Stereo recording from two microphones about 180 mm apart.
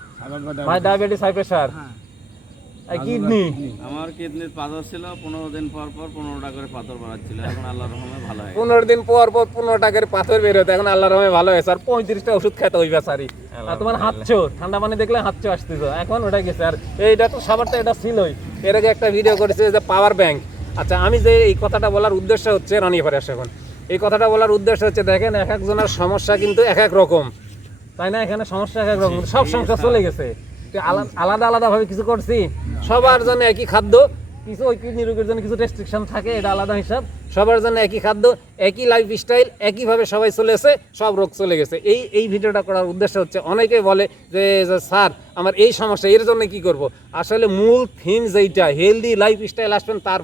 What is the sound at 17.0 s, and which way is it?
Speech, 20° left (ahead or behind).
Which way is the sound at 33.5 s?
20° left (ahead or behind).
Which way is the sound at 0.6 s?
15° left (ahead or behind).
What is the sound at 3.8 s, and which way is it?
Speech, 5° left (ahead or behind).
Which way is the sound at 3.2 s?
15° left (ahead or behind).